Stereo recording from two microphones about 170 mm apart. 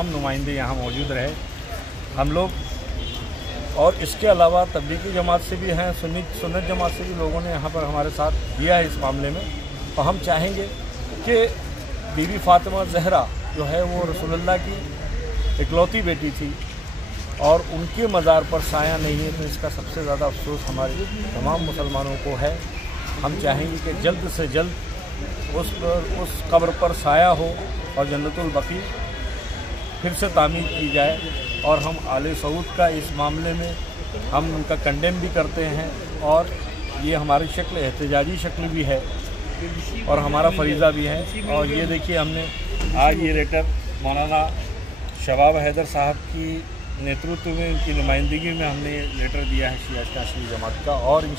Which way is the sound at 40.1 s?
25° right (ahead or behind).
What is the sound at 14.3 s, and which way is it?
Speech, 25° right (ahead or behind).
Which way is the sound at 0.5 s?
Centre (ahead or behind).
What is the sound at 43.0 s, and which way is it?
Speech, 50° right (ahead or behind).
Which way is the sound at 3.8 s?
30° right (ahead or behind).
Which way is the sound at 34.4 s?
30° right (ahead or behind).